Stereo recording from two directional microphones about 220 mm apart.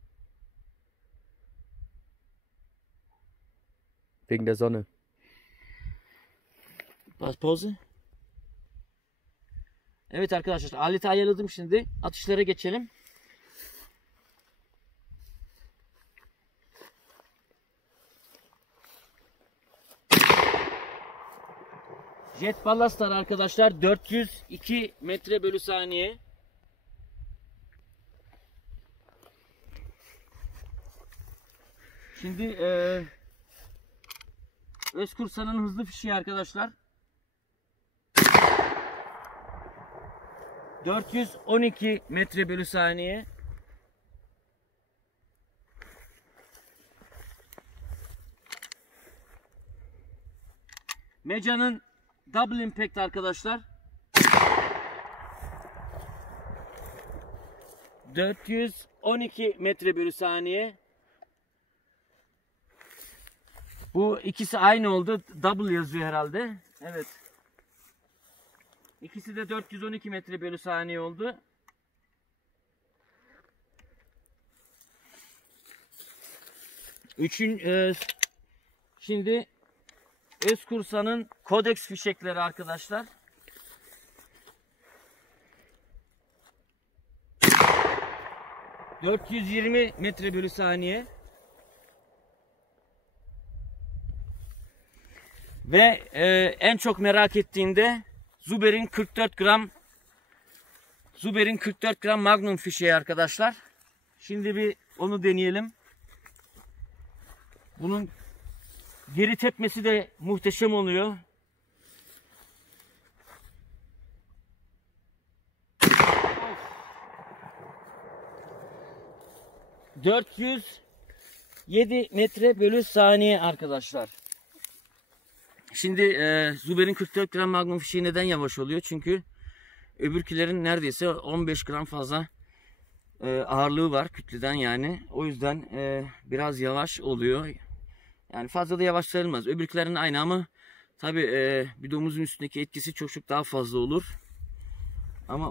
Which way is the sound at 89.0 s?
25° left (ahead or behind).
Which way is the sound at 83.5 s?
20° left (ahead or behind).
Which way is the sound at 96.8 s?
10° right (ahead or behind).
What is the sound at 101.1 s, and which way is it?
Speech, centre (ahead or behind).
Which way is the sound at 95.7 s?
15° left (ahead or behind).